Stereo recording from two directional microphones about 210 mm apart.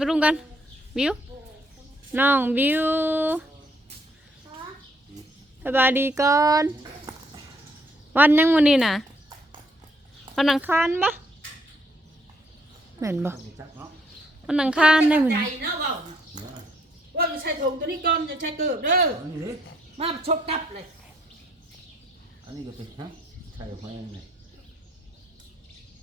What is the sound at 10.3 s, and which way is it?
Speech, centre (ahead or behind).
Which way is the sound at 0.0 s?
5° right (ahead or behind).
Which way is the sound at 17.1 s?
45° right (ahead or behind).